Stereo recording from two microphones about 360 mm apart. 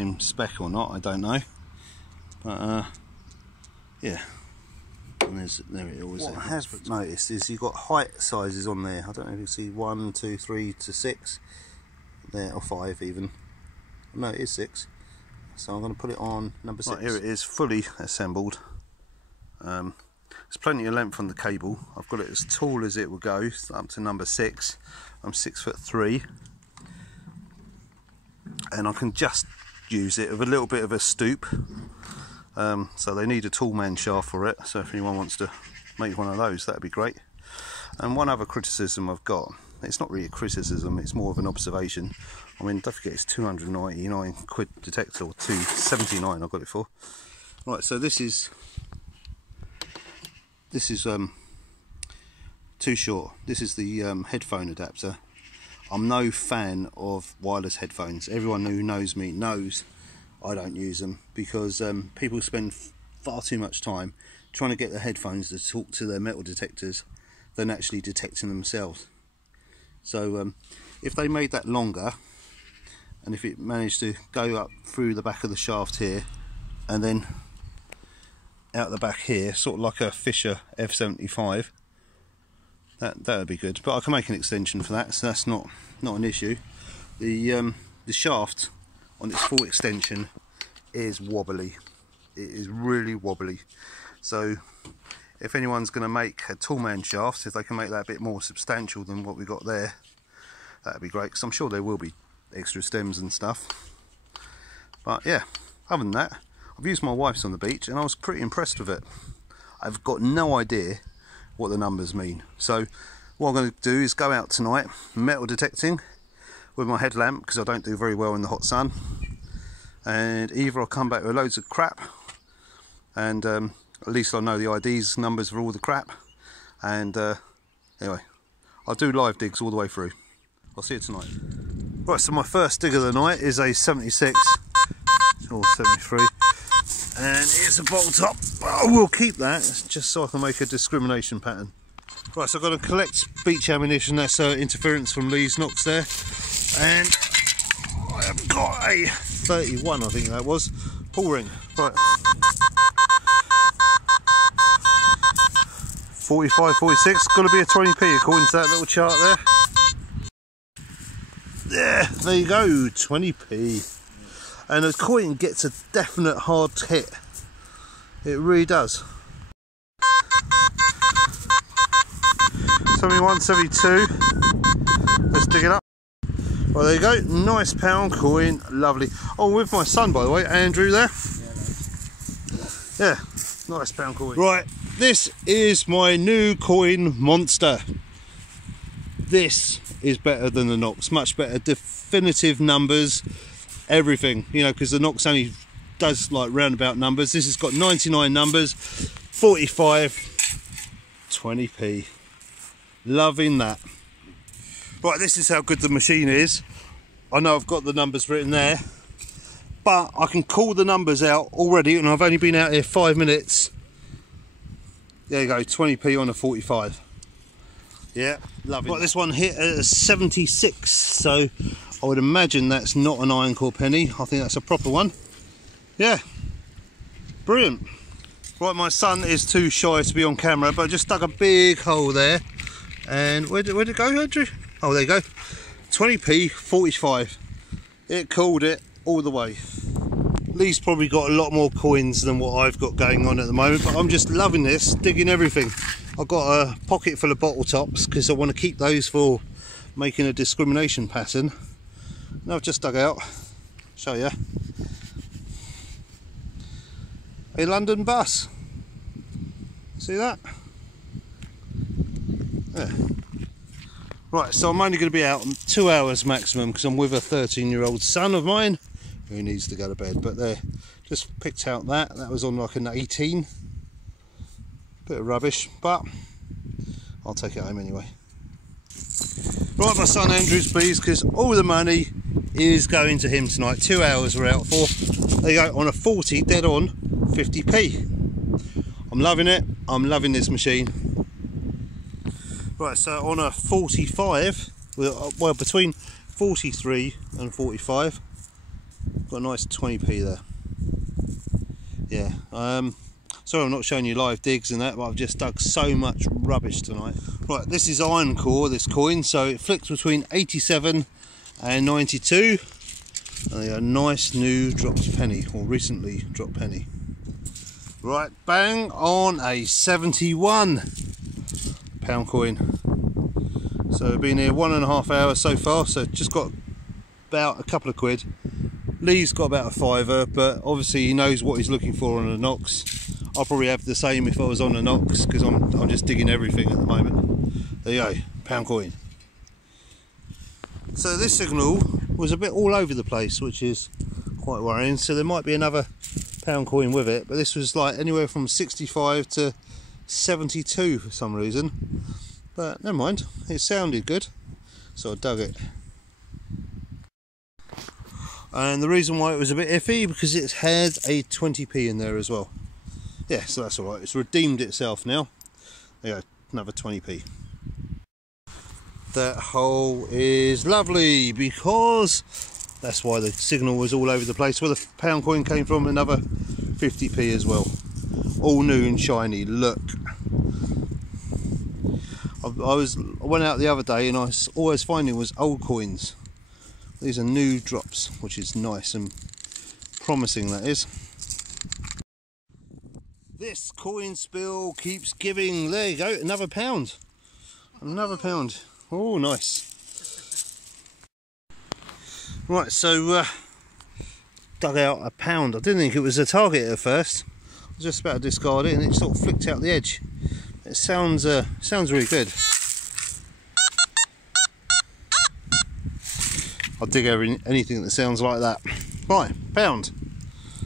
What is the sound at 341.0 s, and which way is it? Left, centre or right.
Speech, centre.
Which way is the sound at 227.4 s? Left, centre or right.
Centre.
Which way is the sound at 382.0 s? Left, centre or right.
Centre.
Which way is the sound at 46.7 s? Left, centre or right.
Centre.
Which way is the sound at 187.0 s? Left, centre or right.
Centre.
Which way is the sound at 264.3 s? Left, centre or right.
Centre.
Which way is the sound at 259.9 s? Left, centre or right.
Centre.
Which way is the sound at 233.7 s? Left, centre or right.
Centre.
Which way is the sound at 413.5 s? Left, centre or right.
Right.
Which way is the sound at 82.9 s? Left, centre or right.
Centre.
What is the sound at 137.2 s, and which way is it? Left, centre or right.
Speech, centre.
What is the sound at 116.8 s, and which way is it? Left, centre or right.
Speech, centre.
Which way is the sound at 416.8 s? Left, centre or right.
Centre.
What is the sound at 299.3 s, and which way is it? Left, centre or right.
Speech, centre.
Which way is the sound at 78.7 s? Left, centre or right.
Centre.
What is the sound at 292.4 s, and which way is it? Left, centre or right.
Speech, centre.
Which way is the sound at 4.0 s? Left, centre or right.
Centre.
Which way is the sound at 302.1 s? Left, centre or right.
Centre.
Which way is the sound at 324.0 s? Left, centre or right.
Centre.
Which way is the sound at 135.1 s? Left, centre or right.
Centre.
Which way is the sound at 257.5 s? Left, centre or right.
Centre.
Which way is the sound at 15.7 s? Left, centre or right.
Centre.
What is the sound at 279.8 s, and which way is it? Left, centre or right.
Speech, centre.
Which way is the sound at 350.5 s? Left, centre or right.
Centre.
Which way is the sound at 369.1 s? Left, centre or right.
Centre.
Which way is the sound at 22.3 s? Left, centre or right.
Centre.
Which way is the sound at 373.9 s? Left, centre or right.
Centre.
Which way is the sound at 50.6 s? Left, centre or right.
Centre.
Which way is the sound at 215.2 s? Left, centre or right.
Centre.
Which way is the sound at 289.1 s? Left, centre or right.
Centre.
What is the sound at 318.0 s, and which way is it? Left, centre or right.
Speech, centre.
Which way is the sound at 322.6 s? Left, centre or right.
Left.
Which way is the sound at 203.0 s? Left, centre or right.
Centre.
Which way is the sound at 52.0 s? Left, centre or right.
Centre.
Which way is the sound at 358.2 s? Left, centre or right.
Centre.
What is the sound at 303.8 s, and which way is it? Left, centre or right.
Speech, centre.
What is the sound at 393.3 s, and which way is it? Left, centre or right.
Speech, centre.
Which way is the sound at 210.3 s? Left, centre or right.
Centre.